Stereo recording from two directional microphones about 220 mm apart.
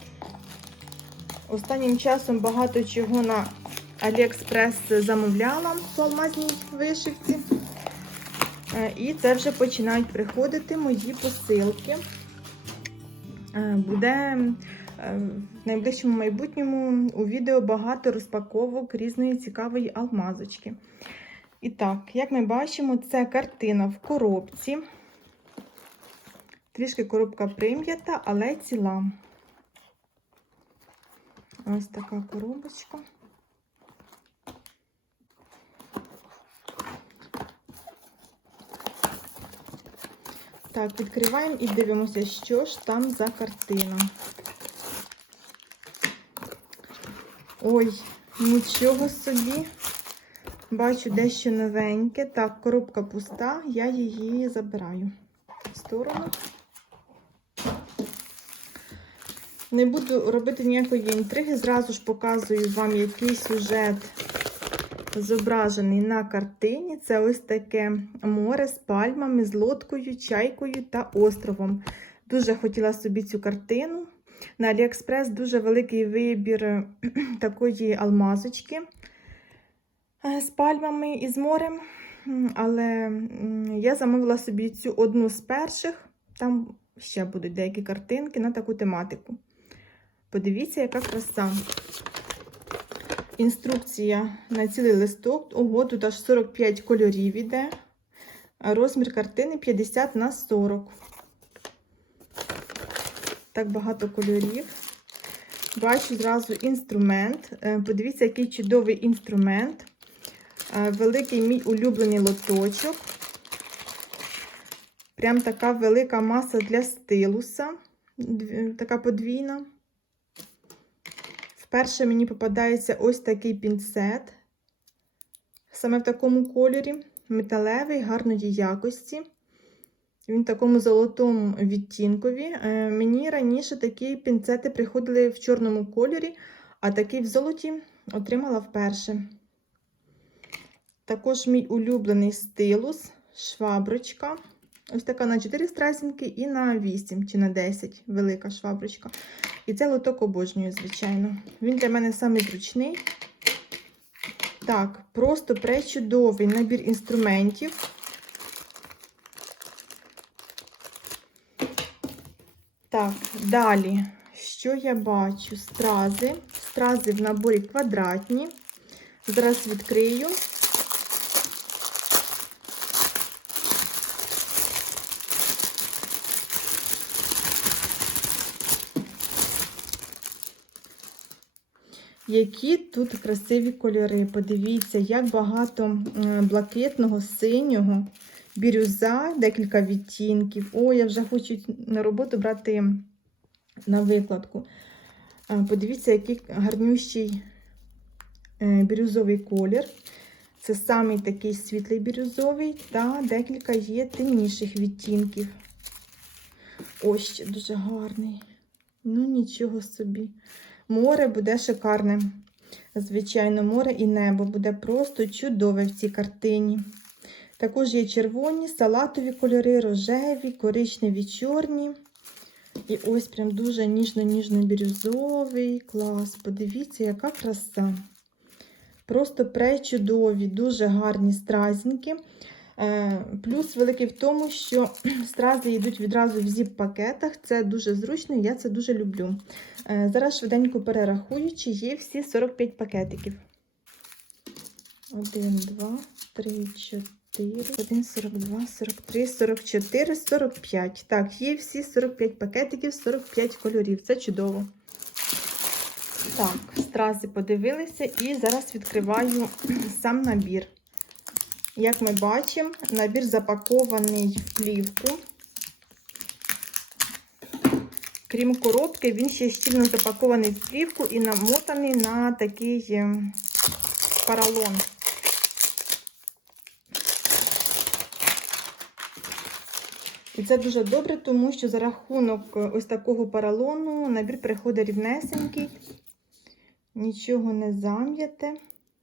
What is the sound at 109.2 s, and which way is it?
Crumpling, 10° right (ahead or behind).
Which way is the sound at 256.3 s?
5° right (ahead or behind).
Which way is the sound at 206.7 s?
20° right (ahead or behind).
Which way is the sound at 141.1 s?
15° right (ahead or behind).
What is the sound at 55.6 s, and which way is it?
Dog, 15° right (ahead or behind).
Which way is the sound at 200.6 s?
15° right (ahead or behind).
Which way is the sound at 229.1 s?
25° right (ahead or behind).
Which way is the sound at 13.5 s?
10° right (ahead or behind).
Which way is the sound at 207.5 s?
20° right (ahead or behind).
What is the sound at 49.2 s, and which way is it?
Speech, 15° right (ahead or behind).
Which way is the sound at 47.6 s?
20° right (ahead or behind).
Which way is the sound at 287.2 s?
20° right (ahead or behind).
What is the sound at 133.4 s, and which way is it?
A woman's voice, 20° right (ahead or behind).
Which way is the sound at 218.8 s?
25° right (ahead or behind).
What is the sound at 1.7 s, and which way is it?
Speech, centre (ahead or behind).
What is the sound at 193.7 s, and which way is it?
Speech, 15° right (ahead or behind).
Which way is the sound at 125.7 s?
15° right (ahead or behind).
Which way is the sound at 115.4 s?
15° right (ahead or behind).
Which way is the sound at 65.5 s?
15° right (ahead or behind).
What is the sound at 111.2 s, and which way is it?
Speech, 15° right (ahead or behind).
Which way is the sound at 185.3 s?
25° right (ahead or behind).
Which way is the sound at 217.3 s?
20° right (ahead or behind).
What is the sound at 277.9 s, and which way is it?
Crumpling, centre (ahead or behind).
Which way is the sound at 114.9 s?
15° right (ahead or behind).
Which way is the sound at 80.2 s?
10° right (ahead or behind).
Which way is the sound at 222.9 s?
20° right (ahead or behind).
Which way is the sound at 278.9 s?
10° right (ahead or behind).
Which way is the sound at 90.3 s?
10° right (ahead or behind).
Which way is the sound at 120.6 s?
10° right (ahead or behind).